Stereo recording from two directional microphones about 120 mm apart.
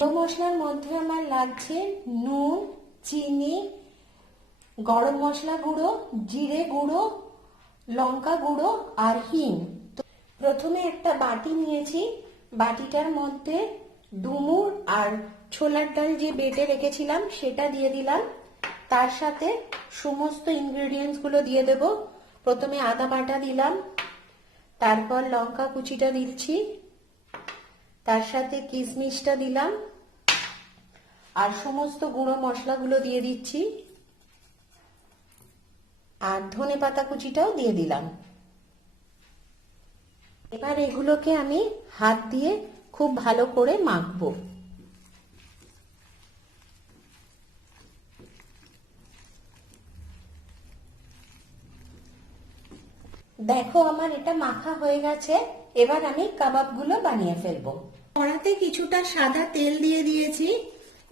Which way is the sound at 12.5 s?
45° right (ahead or behind).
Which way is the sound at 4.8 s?
45° right (ahead or behind).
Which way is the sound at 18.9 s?
35° right (ahead or behind).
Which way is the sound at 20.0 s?
30° right (ahead or behind).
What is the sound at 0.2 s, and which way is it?
A woman's voice, 40° right (ahead or behind).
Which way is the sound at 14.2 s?
40° right (ahead or behind).